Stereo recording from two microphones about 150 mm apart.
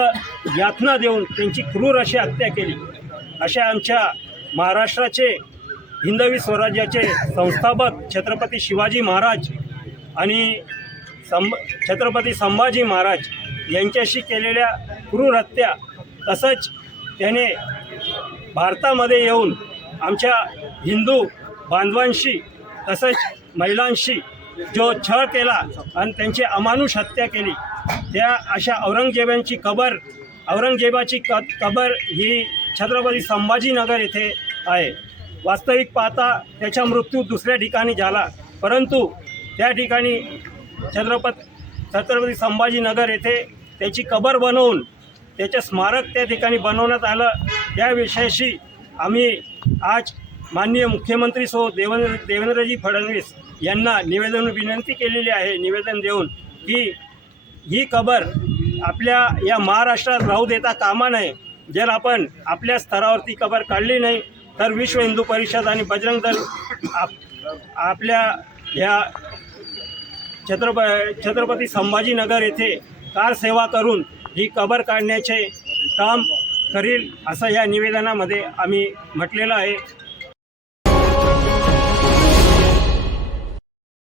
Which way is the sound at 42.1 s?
15° right (ahead or behind).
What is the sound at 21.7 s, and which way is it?
A man's voice, 15° right (ahead or behind).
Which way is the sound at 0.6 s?
20° right (ahead or behind).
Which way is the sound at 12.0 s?
15° right (ahead or behind).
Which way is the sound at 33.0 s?
15° right (ahead or behind).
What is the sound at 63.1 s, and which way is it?
A man's voice, 15° right (ahead or behind).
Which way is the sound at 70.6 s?
15° right (ahead or behind).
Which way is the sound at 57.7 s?
15° right (ahead or behind).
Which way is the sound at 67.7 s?
20° right (ahead or behind).